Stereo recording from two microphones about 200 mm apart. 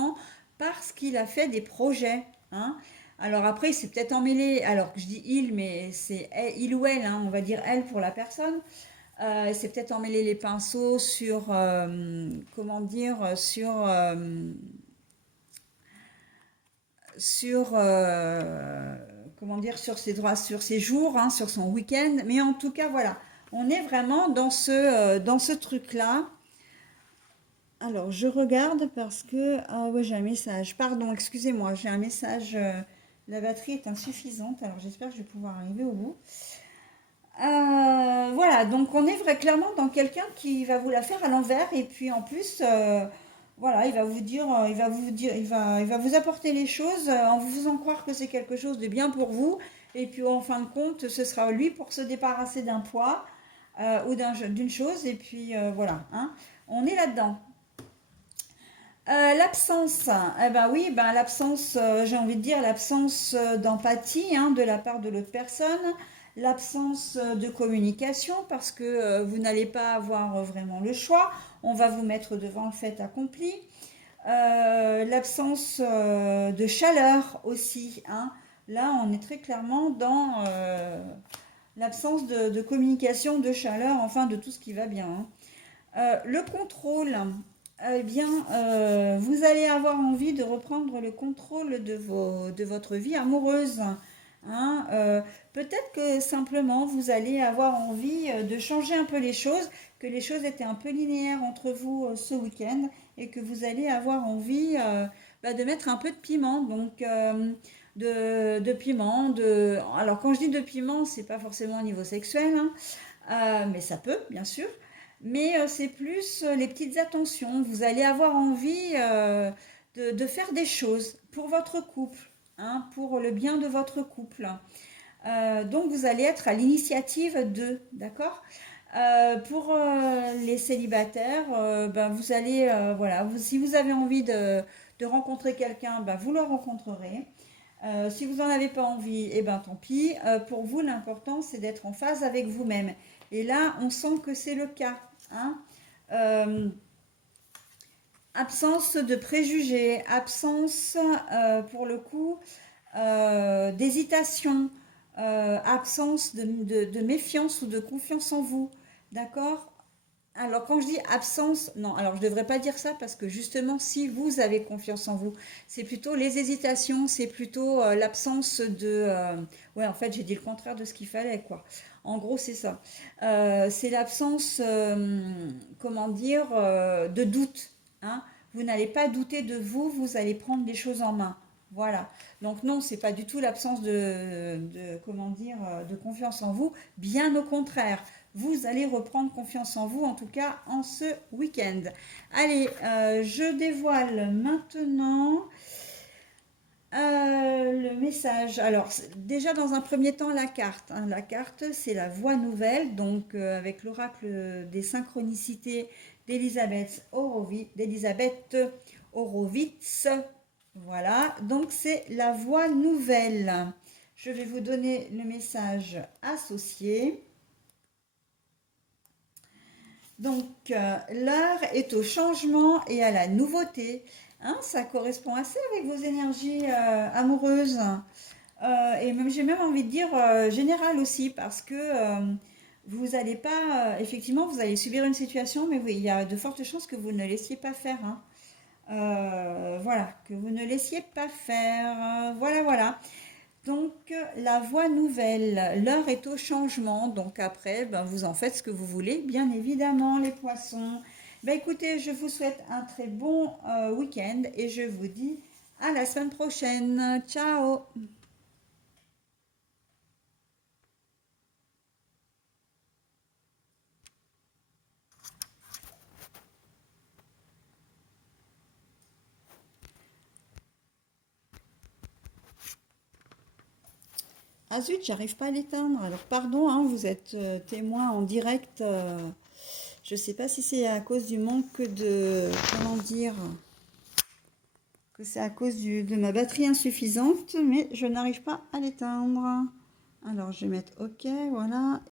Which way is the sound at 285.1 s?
10° right (ahead or behind).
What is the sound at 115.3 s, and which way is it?
Speech, 50° right (ahead or behind).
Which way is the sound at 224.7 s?
55° right (ahead or behind).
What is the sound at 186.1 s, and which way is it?
A woman's voice, 50° right (ahead or behind).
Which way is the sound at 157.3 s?
50° right (ahead or behind).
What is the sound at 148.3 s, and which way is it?
Speech, 50° right (ahead or behind).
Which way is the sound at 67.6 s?
50° right (ahead or behind).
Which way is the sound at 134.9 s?
55° right (ahead or behind).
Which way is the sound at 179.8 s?
45° right (ahead or behind).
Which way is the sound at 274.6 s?
40° right (ahead or behind).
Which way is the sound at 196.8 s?
55° right (ahead or behind).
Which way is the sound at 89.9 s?
50° right (ahead or behind).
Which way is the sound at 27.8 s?
35° right (ahead or behind).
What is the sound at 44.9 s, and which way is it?
Speech, 50° right (ahead or behind).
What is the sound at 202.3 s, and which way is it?
Speech, 50° right (ahead or behind).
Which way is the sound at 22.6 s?
50° right (ahead or behind).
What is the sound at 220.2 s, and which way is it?
Speech, 55° right (ahead or behind).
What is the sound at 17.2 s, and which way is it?
A woman's voice, 50° right (ahead or behind).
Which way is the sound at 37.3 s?
45° right (ahead or behind).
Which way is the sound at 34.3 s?
50° right (ahead or behind).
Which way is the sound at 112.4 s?
50° right (ahead or behind).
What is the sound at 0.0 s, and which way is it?
A woman's voice, 55° right (ahead or behind).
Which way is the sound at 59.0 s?
50° right (ahead or behind).